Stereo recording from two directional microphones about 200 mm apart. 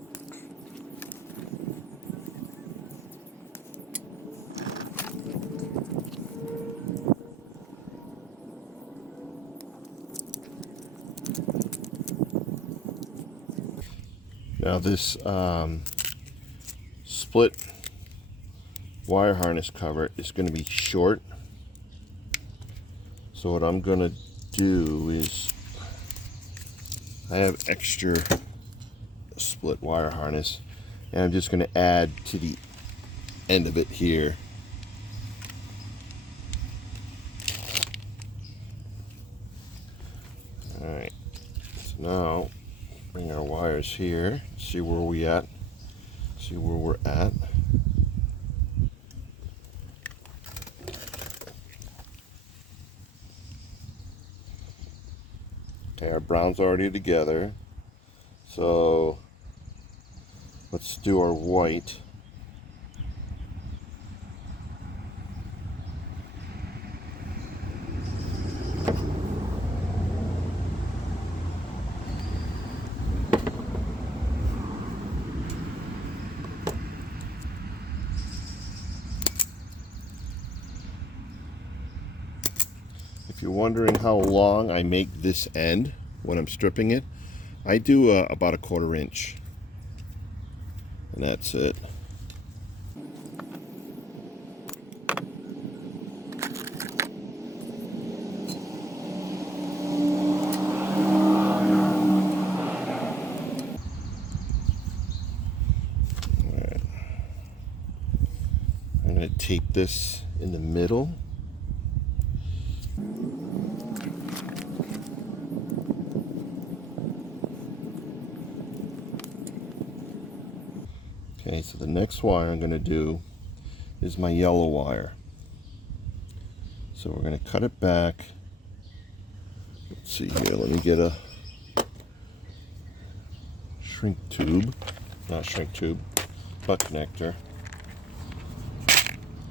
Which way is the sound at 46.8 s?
35° left (ahead or behind).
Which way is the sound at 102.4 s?
5° right (ahead or behind).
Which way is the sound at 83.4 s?
20° left (ahead or behind).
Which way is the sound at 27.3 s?
30° left (ahead or behind).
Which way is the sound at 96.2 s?
15° right (ahead or behind).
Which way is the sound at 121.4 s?
30° left (ahead or behind).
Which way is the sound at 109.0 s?
35° left (ahead or behind).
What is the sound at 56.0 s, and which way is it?
Speech, 30° left (ahead or behind).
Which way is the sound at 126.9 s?
30° left (ahead or behind).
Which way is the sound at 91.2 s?
35° left (ahead or behind).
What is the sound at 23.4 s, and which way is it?
Speech, 25° left (ahead or behind).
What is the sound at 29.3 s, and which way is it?
Speech, 35° left (ahead or behind).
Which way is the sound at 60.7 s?
30° left (ahead or behind).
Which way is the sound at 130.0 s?
30° left (ahead or behind).